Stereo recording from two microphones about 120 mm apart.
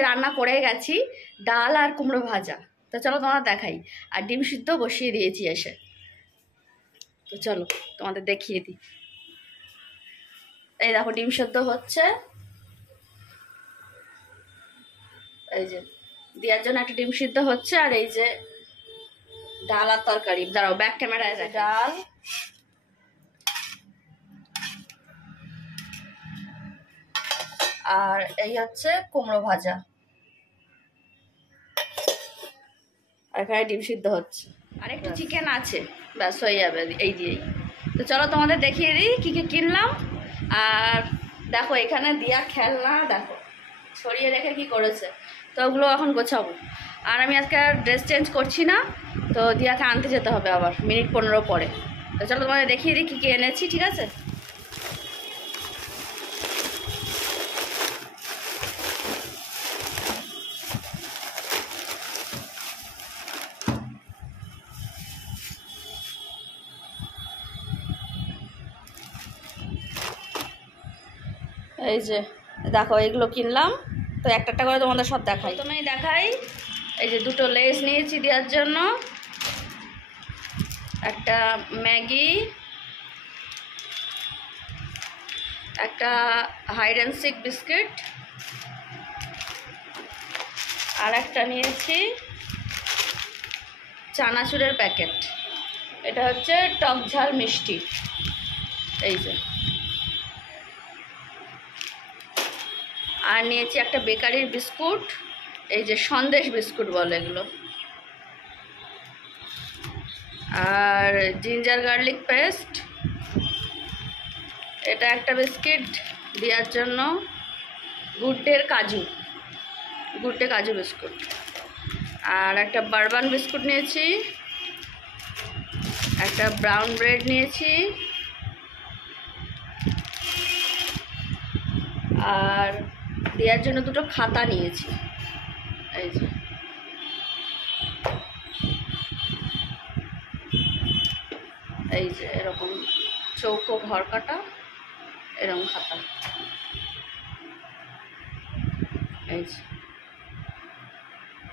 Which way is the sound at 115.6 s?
10° right (ahead or behind).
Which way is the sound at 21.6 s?
10° right (ahead or behind).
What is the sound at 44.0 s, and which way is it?
A woman's voice, 65° left (ahead or behind).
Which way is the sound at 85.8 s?
5° left (ahead or behind).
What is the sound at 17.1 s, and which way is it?
A woman's voice, 10° right (ahead or behind).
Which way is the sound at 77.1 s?
20° left (ahead or behind).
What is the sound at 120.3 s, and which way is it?
A woman's voice, 5° right (ahead or behind).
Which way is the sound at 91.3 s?
5° right (ahead or behind).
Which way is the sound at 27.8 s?
10° right (ahead or behind).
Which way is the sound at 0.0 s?
15° right (ahead or behind).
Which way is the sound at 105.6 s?
Centre (ahead or behind).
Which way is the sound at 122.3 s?
5° right (ahead or behind).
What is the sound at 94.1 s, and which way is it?
A woman's voice, 10° left (ahead or behind).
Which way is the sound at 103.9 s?
Centre (ahead or behind).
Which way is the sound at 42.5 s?
65° left (ahead or behind).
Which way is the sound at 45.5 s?
5° right (ahead or behind).